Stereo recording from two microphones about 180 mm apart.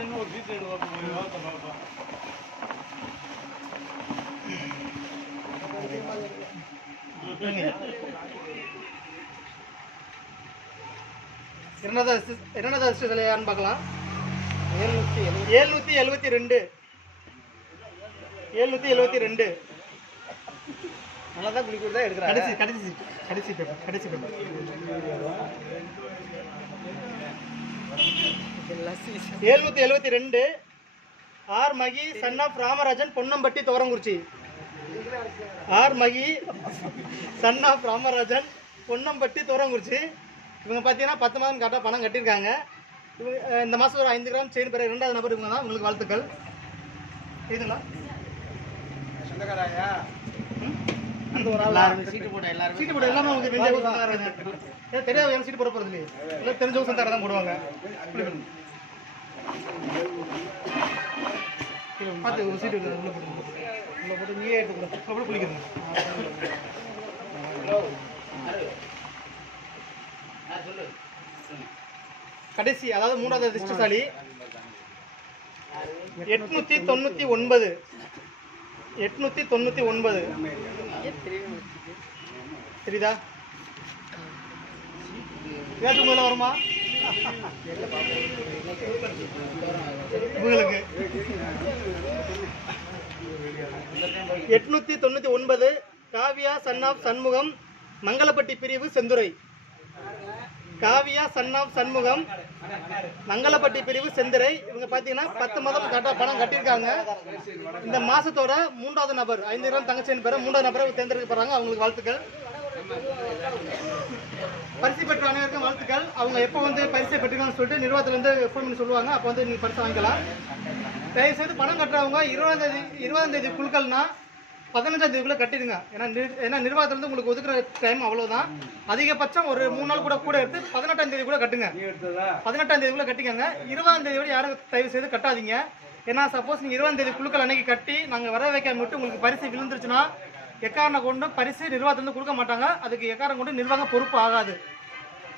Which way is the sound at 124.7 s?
20° right (ahead or behind).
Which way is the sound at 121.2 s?
20° right (ahead or behind).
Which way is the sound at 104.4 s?
20° right (ahead or behind).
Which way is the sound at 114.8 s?
20° right (ahead or behind).